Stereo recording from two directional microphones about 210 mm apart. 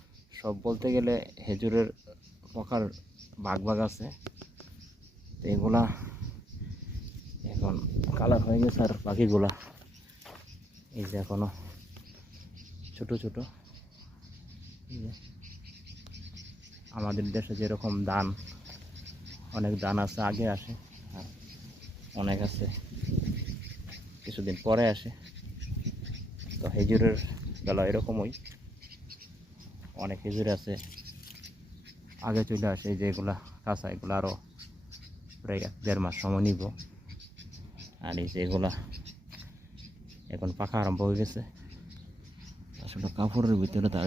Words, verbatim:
সব বলতে গেলে খেজুরের প্রকার ভাগ ভাগ আছে। তো এগুলা এখন কালার হয়ে গেছে, আর বাকিগুলা এই যে এখনো ছোট ছোট। আমাদের দেশে যেরকম ধান, অনেক ধান আছে আগে আসে, আর অনেক আছে কিছুদিন পরে আসে। তো খেজুরের বেলা এরকমই, অনেক খেজুর আছে আগে চলে আসে, যেগুলা কাঁচা এগুলো আরও প্রায় এক দেড় মাস সময় নিব। আর এই যে এগুলা এখন পাকা আরম্ভ হয়ে গেছে, আসলে কাপড়ের ভিতরে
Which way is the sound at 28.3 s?
50° right (ahead or behind).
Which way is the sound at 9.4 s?
10° right (ahead or behind).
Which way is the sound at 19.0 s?
55° right (ahead or behind).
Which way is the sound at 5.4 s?
15° right (ahead or behind).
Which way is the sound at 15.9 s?
55° right (ahead or behind).